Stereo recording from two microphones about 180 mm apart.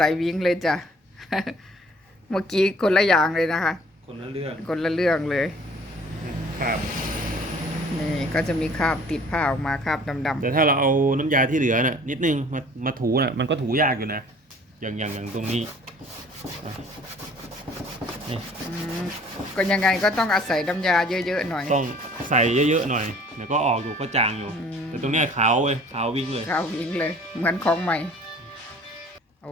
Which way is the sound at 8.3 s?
5° left (ahead or behind).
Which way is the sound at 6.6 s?
50° right (ahead or behind).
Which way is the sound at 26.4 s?
10° left (ahead or behind).